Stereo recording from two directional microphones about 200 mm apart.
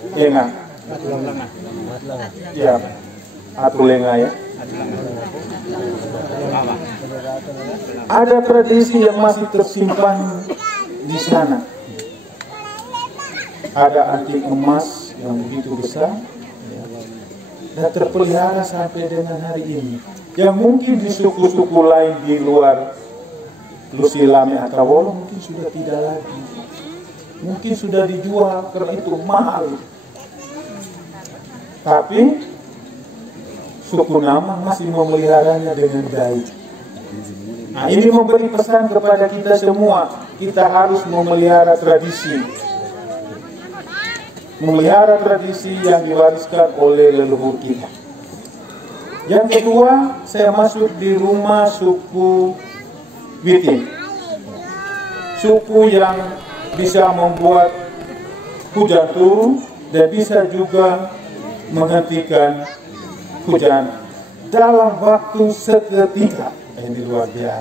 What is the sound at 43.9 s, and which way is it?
Vehicle, 10° right (ahead or behind).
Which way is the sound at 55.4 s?
15° right (ahead or behind).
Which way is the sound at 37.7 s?
20° right (ahead or behind).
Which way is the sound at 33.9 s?
15° right (ahead or behind).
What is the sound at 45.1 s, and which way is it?
A man's voice, 20° right (ahead or behind).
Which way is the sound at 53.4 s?
15° right (ahead or behind).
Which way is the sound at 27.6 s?
15° right (ahead or behind).